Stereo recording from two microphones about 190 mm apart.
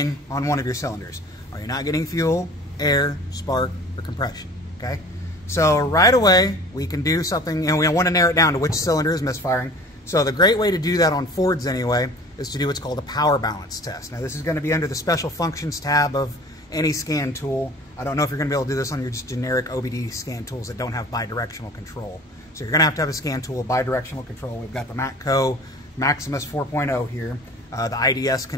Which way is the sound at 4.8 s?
20° left (ahead or behind).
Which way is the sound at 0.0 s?
15° left (ahead or behind).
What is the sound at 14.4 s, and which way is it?
Speech, 15° left (ahead or behind).